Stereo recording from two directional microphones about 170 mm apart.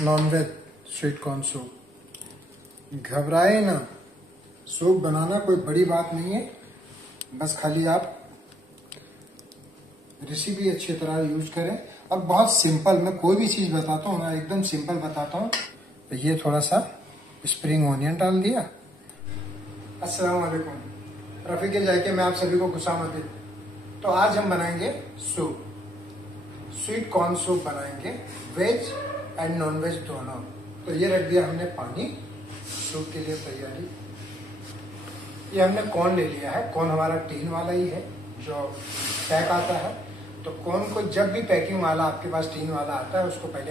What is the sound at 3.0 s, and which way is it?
Speech, 5° right (ahead or behind).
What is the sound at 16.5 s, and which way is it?
Speech, 10° left (ahead or behind).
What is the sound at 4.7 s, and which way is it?
Speech, 25° right (ahead or behind).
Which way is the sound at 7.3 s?
15° right (ahead or behind).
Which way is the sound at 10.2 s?
10° right (ahead or behind).